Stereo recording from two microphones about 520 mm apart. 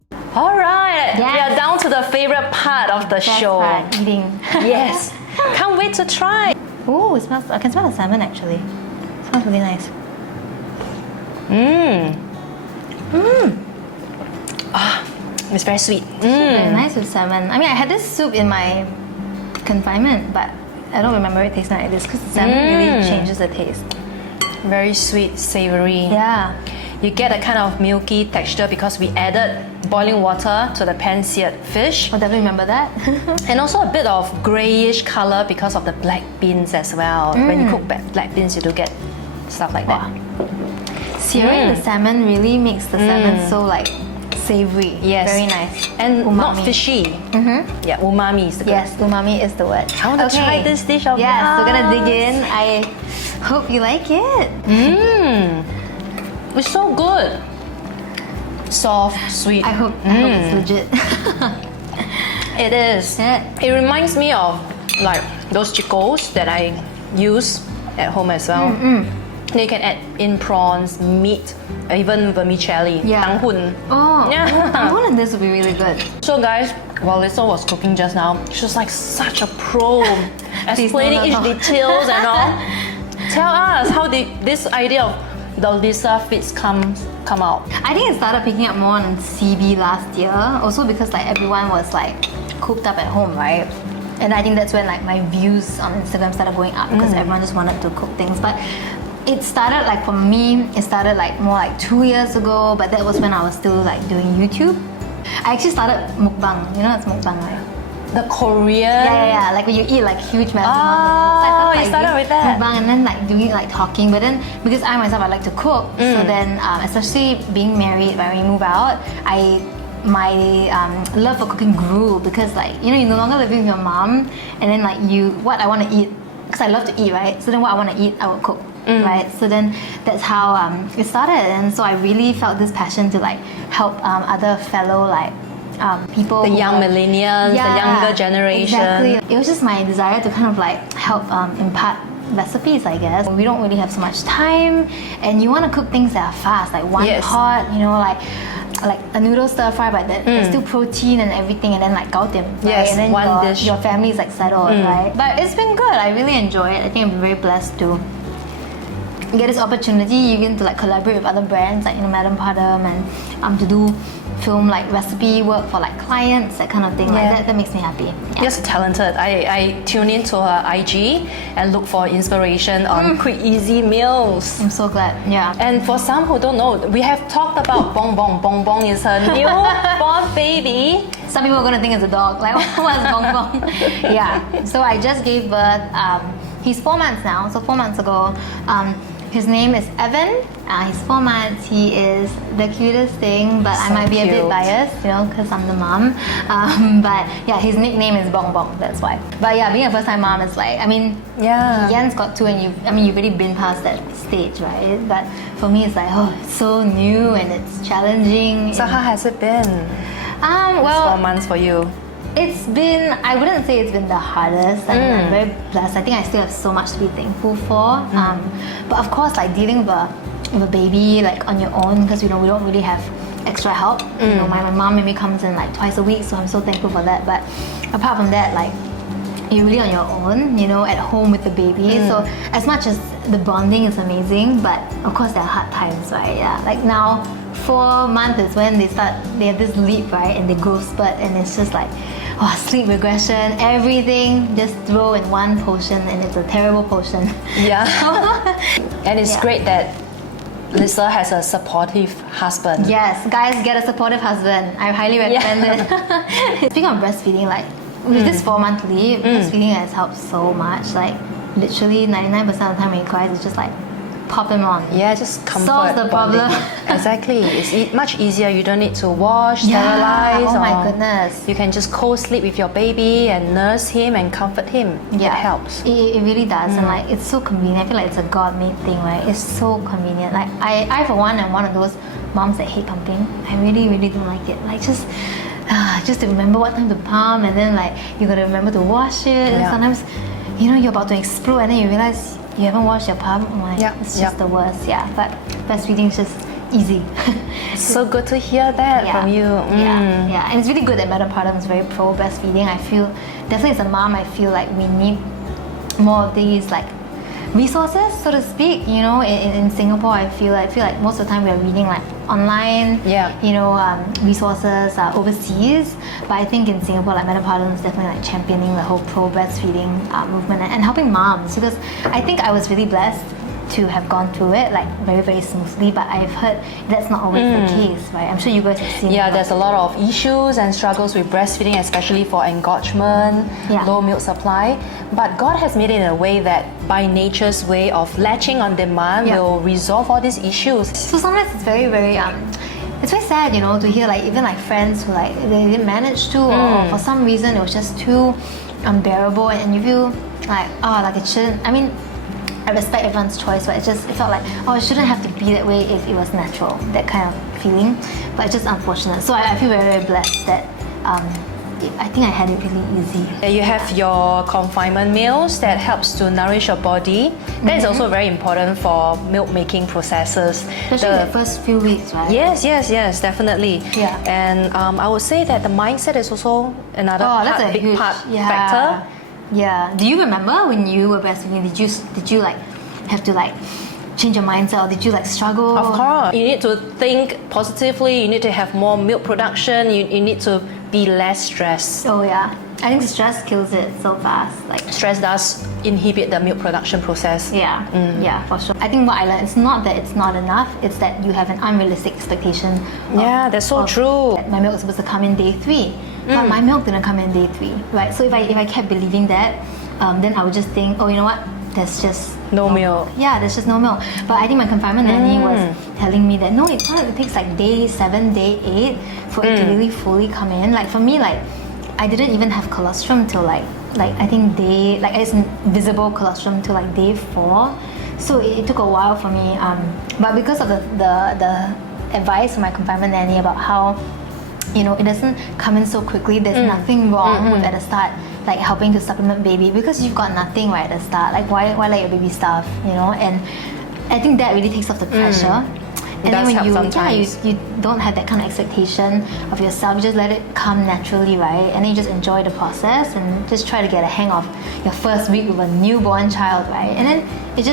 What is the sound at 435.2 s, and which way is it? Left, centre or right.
A woman's voice, right.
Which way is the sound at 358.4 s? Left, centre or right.
Right.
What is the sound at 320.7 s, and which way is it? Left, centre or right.
A woman's voice, right.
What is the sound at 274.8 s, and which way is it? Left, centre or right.
A woman's voice, left.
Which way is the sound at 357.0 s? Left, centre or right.
Right.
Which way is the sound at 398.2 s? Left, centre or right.
Right.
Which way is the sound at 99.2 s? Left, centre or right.
Right.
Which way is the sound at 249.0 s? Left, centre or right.
Left.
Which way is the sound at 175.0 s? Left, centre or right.
Right.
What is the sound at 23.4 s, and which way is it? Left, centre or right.
A woman's voice, right.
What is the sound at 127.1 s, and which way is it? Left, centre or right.
A woman's voice, right.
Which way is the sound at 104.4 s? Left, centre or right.
Right.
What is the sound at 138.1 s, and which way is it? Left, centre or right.
A woman's voice, left.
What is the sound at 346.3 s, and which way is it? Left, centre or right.
A woman's voice, right.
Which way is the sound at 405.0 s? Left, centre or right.
Right.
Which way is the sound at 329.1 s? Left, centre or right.
Left.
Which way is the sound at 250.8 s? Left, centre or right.
Left.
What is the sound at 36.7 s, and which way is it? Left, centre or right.
A woman's voice, left.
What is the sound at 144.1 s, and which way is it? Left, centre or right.
A woman's voice, right.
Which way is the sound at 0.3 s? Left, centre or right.
Left.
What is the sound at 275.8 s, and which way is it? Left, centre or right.
A woman's voice, right.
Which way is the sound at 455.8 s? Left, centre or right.
Right.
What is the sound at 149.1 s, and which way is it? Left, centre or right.
A woman's voice, right.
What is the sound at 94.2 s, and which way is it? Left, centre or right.
A woman's voice, right.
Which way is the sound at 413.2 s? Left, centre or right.
Right.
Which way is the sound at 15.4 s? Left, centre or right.
Left.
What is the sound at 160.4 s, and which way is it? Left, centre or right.
A woman's voice, right.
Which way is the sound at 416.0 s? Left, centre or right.
Right.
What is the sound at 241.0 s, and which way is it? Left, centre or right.
A woman's voice, right.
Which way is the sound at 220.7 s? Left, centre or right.
Right.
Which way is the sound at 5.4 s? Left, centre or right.
Right.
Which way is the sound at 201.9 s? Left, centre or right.
Right.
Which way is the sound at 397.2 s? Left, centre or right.
Left.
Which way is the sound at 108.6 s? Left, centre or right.
Left.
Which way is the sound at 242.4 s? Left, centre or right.
Right.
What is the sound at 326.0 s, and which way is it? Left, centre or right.
A woman's voice, right.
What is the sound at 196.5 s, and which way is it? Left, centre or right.
A woman's voice, right.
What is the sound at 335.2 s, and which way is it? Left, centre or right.
A woman's voice, left.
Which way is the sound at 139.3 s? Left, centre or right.
Right.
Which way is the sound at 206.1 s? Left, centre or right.
Right.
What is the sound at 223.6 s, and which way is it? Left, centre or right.
A woman's voice, right.